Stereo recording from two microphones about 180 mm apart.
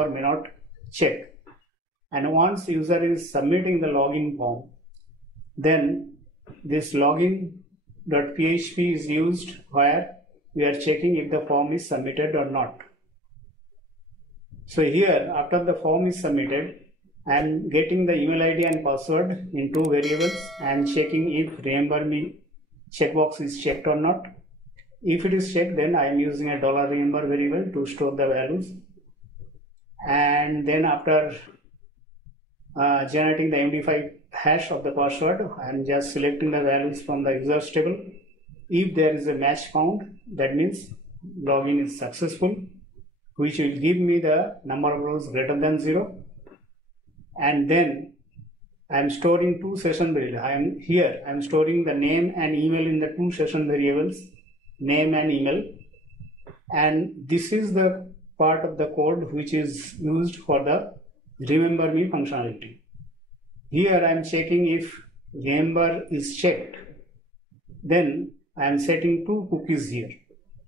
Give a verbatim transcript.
or may not check. And once user is submitting the login form, then this login.php is used where we are checking if the form is submitted or not. So here, after the form is submitted, I am getting the email I D and password in two variables and checking if remember me checkbox is checked or not. If it is checked, then I am using a dollar remember variable to store the values. And then after uh, generating the M D five hash of the password, I am just selecting the values from the users table. If there is a match found, that means login is successful, which will give me the number of rows greater than zero. And then I am storing two session variables. I am here, I am storing the name and email in the two session variables, name and email. And this is the part of the code which is used for the remember me functionality. Here I am checking if remember is checked. Then I am setting two cookies here.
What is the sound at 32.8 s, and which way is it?
Speech, 35° right (ahead or behind).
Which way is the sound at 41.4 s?
40° right (ahead or behind).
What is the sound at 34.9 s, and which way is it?
Speech, 50° right (ahead or behind).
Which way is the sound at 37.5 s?
35° right (ahead or behind).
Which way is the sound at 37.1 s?
50° right (ahead or behind).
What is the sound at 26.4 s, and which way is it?
Speech, 40° right (ahead or behind).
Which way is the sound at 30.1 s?
40° right (ahead or behind).